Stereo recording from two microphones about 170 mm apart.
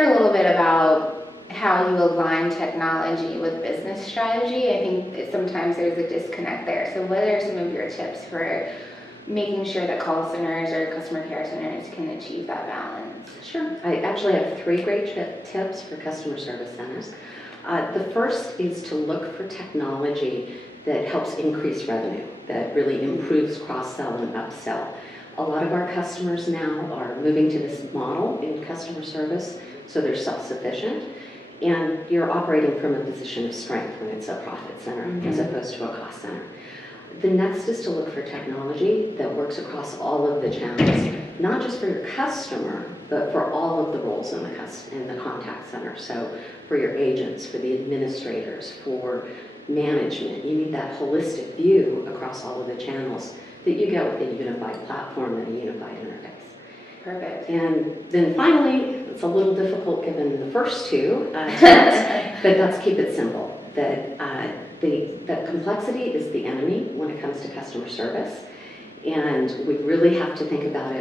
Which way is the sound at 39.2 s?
5° left (ahead or behind).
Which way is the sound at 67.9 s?
5° left (ahead or behind).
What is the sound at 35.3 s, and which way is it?
Speech, centre (ahead or behind).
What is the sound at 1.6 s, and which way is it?
A woman's voice, 5° left (ahead or behind).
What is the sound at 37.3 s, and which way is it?
Speech, 5° left (ahead or behind).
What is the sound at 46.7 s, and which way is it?
Speech, 5° left (ahead or behind).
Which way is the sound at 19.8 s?
5° left (ahead or behind).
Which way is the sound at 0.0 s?
Centre (ahead or behind).